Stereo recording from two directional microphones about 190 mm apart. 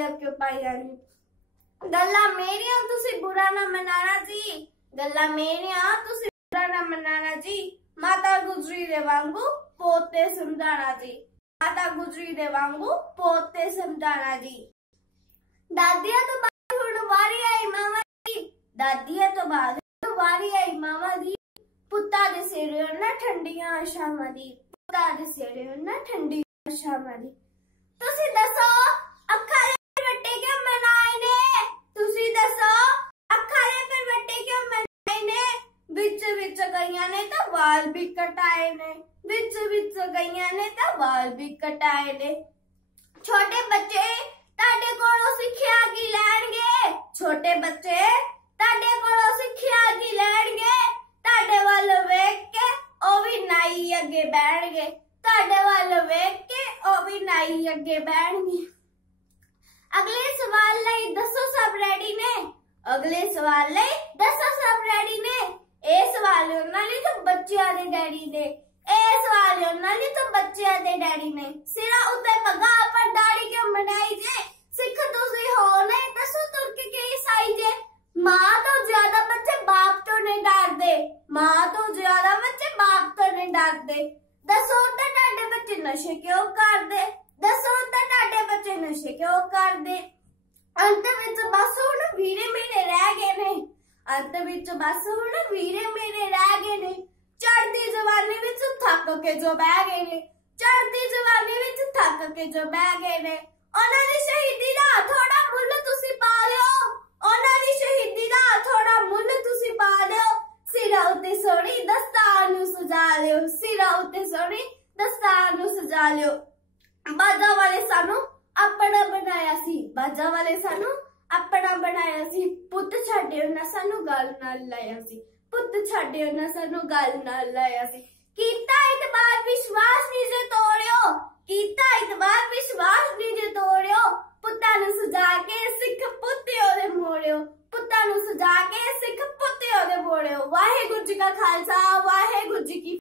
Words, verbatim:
क्यों पाई जानी गल्ला मेरिया तुसी बुरा ना मनाना जी गल्ला मेरिया तुसी बुरा ना मनाना जी माता गुजरी दे वांगू पोते समझाना जी माता गुजरी दे वांगू पोते समझाना जी दादिया तो बात हुण वारी आई मामा जी दादिया तो बात हुण वारी आई मामा जी पुत्ता दे सिरे ना ठंडियां शामां दी पुत्ता दे सिरे ना ठंडियां शामां दी तुसी दसो अखा दे वट्टे क्यों मनाए ने तुसी दसो अखा दे वट्टे क्यों मनाए ने विच विच गईयां ने तो वाल भी कटाए ने विच विच गईयां ने तो वाल भी कटाए ने छोटे बच्चे ताडे कोलों सिक्ख्या की लैणगे छोटे बच्चे ताडे कोलों सिक्ख्या की लैणगे ताडे वाल वेख के ओ भी नाई अगे बैठणगे ताडे वाल वेख के ओ भी नाई अगे बैठणगे अगले सवाल लई दसो सब रेडी ने अगले सवाल लई दसो सब रेडी ने ए सवाल उन्हां लई तो बच्चियां दे डैडी ने ए सवाल उन्हां लई तो बच्चियां दे डैडी ने सिरा उत्ते पगा पर दाढ़ी क्यों बनाई जे सिख तुसी हो नहीं दसो तुर्क के ईसाई जे मां तो ज्यादा बच्चे बाप तो नहीं डरदे मां तो ज्यादा बच्चे बाप तो नहीं डरदे दसो ते ताडे बच्चे नशे क्यों करदे दसो ते ताडे बच्चे नशे क्यों करदे अंत विच बस हुण वीरे मेरे रह गए ने अंत विच बस हुण वीरे मेरे रह गए ने चढ़दी जवानी विच थक के जो बह गए ने चढ़दी जवानी विच थक के जो बह गए ने उन्हां दी शहीदी दा थोड़ा मुੱਲ तुसी पा लियो उन्हां दी शहीदी दा थोड़ा मुੱਲ तुसी पा लियो सिरा उत्ते सोहणी दस्तार नूं सजा लियो सिरा उत्ते सोहणी दस्तार नूं सजा लियो बाजा वाले सानू अपना बनाया सी बाजा वाले सानू अपना बनाया सी पुੱਤ छाडे उन्हां सानू गल नाल लाया सी पुੱਤ छाडे उन्हां सानू गल नाल लाया सी कीता इतबार विश्वास नहीं जे तोड़ियो कीता इतबार विश्वास नहीं जे तोड़ियो पुੱਤਾਂ ਨੂੰ सजा के सिख पुੱਤ ओदे मोड़ियो पुੱਤਾਂ ਨੂੰ सजा के सिख पुੱਤ ओदे मोड़ियो वाहेगुरु जी का खालसा वाहेगुरु जी की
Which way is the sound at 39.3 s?
10° right (ahead or behind).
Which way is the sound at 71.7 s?
10° right (ahead or behind).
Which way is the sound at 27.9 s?
10° right (ahead or behind).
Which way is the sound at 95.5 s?
10° right (ahead or behind).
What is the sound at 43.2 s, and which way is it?
Child singing, 10° right (ahead or behind).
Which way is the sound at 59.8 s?
10° right (ahead or behind).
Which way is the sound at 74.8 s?
15° right (ahead or behind).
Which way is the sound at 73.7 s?
15° right (ahead or behind).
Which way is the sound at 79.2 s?
10° right (ahead or behind).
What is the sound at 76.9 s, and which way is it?
Child singing, 10° right (ahead or behind).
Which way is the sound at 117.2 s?
10° right (ahead or behind).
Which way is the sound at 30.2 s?
10° right (ahead or behind).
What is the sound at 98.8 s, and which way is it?
A woman's voice, 10° right (ahead or behind).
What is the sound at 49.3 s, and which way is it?
Child singing, 10° right (ahead or behind).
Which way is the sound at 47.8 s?
10° right (ahead or behind).